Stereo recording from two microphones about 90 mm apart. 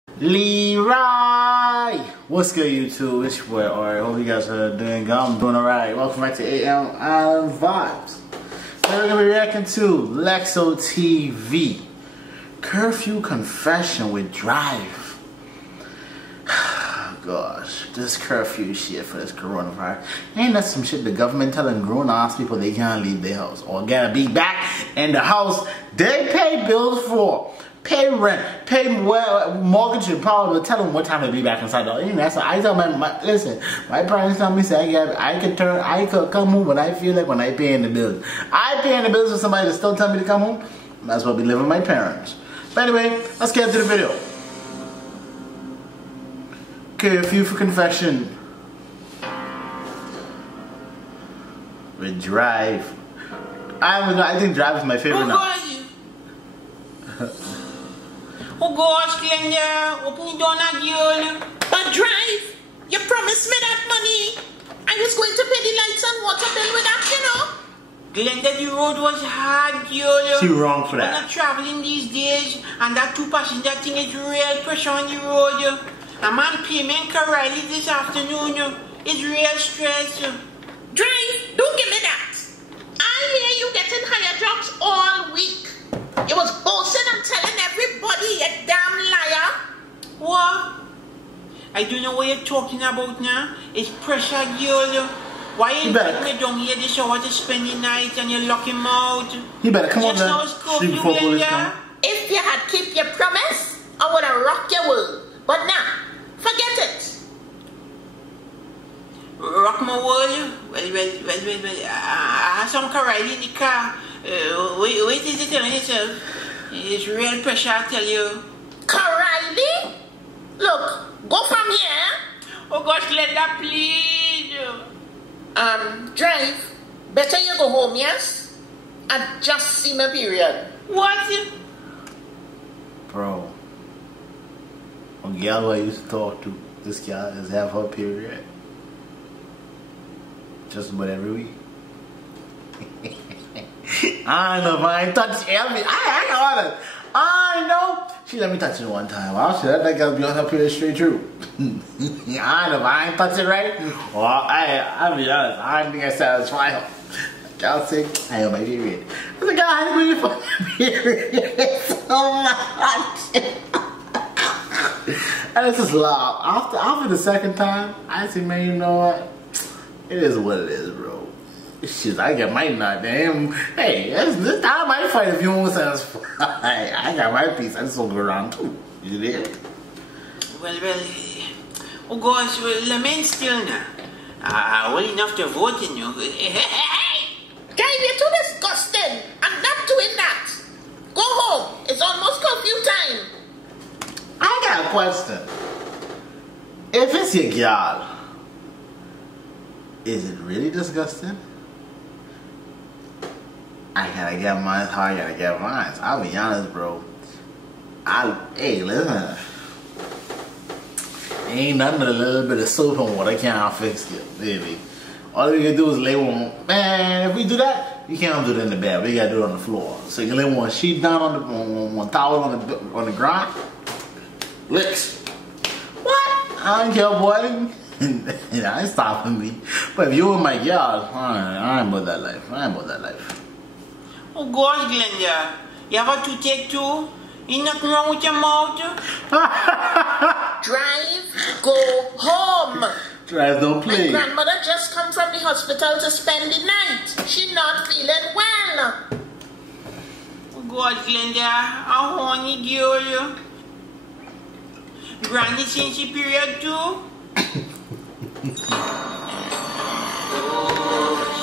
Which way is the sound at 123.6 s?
10° right (ahead or behind).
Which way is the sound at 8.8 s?
10° right (ahead or behind).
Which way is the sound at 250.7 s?
10° right (ahead or behind).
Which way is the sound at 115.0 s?
10° left (ahead or behind).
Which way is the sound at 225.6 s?
10° left (ahead or behind).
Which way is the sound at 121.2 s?
15° right (ahead or behind).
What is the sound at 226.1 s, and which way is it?
A child's voice, 15° right (ahead or behind).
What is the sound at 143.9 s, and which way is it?
A woman's voice, 15° right (ahead or behind).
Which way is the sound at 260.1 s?
15° right (ahead or behind).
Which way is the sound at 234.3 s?
15° right (ahead or behind).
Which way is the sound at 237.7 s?
15° right (ahead or behind).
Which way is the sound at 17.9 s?
15° right (ahead or behind).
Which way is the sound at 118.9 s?
10° right (ahead or behind).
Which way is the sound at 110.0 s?
10° left (ahead or behind).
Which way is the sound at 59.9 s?
15° right (ahead or behind).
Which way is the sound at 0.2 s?
15° right (ahead or behind).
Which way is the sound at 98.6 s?
10° right (ahead or behind).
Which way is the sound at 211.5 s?
15° right (ahead or behind).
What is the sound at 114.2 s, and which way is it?
Speech, 15° right (ahead or behind).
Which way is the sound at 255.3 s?
15° right (ahead or behind).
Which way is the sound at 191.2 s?
15° right (ahead or behind).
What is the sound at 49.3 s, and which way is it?
Change ringing, 5° left (ahead or behind).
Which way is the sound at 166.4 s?
20° right (ahead or behind).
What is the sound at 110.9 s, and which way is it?
Speech, 15° right (ahead or behind).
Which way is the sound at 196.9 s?
5° right (ahead or behind).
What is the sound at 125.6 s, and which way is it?
A woman's voice, 5° left (ahead or behind).